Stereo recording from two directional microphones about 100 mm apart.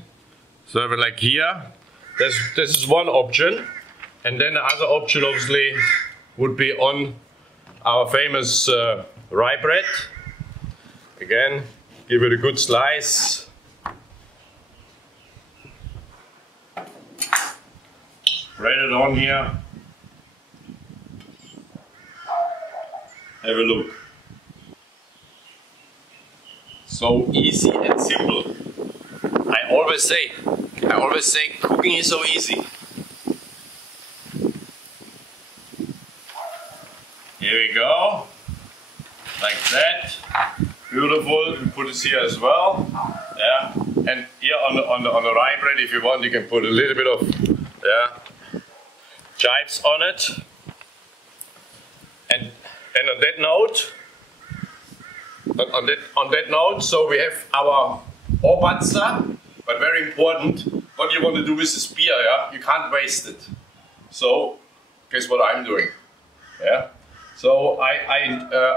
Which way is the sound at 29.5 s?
Centre (ahead or behind).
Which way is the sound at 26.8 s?
5° left (ahead or behind).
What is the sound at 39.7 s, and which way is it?
Speech, 5° left (ahead or behind).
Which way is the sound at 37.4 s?
Centre (ahead or behind).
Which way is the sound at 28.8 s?
60° right (ahead or behind).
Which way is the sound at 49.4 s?
5° left (ahead or behind).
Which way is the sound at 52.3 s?
25° left (ahead or behind).